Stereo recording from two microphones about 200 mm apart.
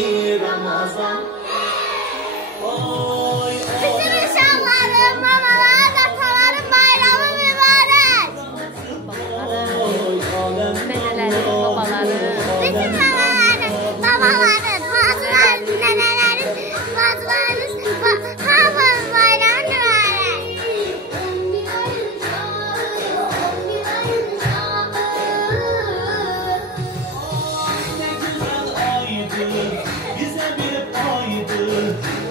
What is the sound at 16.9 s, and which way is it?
Music, 15° right (ahead or behind).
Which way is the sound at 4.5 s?
15° right (ahead or behind).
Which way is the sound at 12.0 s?
10° right (ahead or behind).